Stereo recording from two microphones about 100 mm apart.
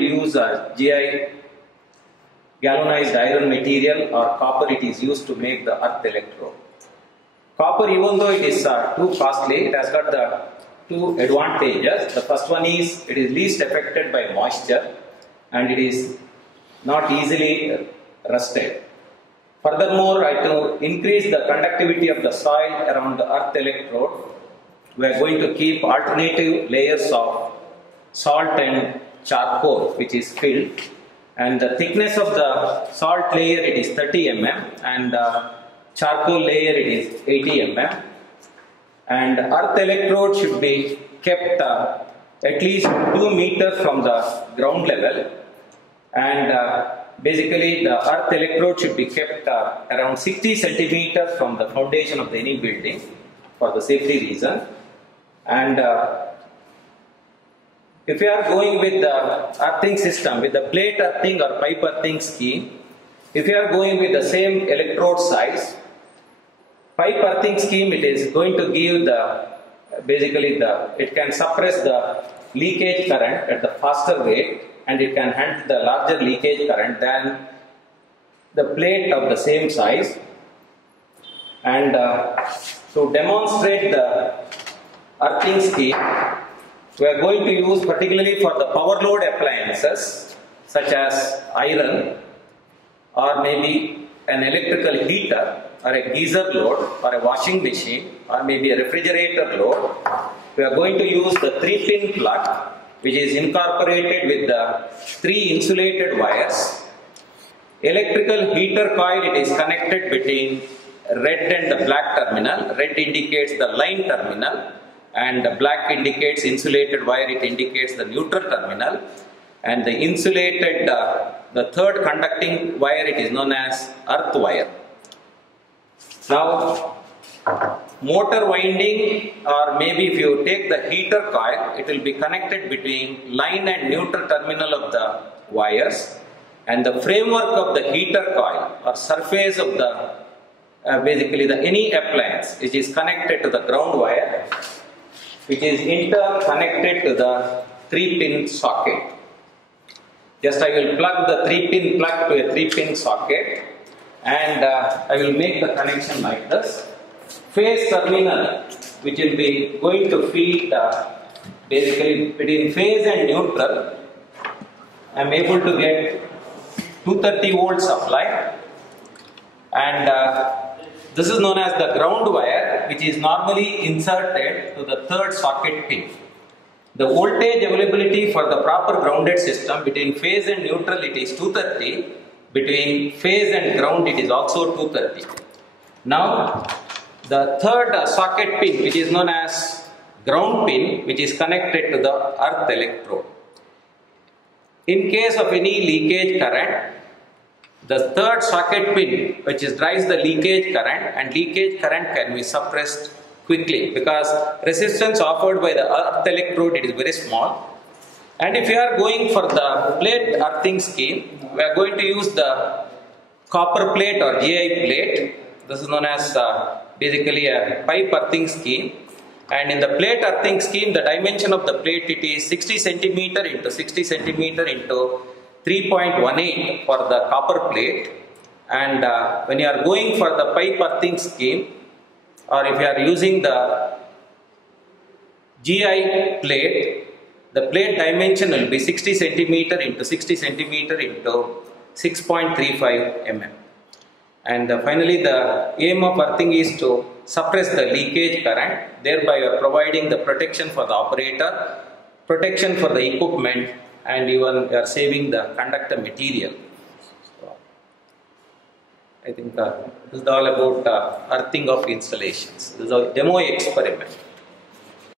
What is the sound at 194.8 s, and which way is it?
A man's voice, 5° right (ahead or behind).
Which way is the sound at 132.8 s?
15° left (ahead or behind).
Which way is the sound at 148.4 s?
10° left (ahead or behind).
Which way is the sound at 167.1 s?
5° left (ahead or behind).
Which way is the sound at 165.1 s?
5° right (ahead or behind).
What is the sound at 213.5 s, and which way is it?
A man's voice, 10° right (ahead or behind).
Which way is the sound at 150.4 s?
5° left (ahead or behind).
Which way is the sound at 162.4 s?
10° right (ahead or behind).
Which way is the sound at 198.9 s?
5° right (ahead or behind).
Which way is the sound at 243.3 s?
Centre (ahead or behind).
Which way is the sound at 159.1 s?
5° right (ahead or behind).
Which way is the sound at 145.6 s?
20° right (ahead or behind).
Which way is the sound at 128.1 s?
10° left (ahead or behind).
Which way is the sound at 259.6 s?
15° right (ahead or behind).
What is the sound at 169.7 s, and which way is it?
A man's voice, centre (ahead or behind).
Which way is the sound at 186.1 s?
Centre (ahead or behind).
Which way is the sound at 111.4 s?
10° left (ahead or behind).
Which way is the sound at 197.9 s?
Centre (ahead or behind).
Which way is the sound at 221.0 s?
5° right (ahead or behind).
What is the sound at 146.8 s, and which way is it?
A man's voice, 5° left (ahead or behind).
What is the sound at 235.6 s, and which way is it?
A man's voice, 5° right (ahead or behind).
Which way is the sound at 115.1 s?
5° left (ahead or behind).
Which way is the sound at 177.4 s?
Centre (ahead or behind).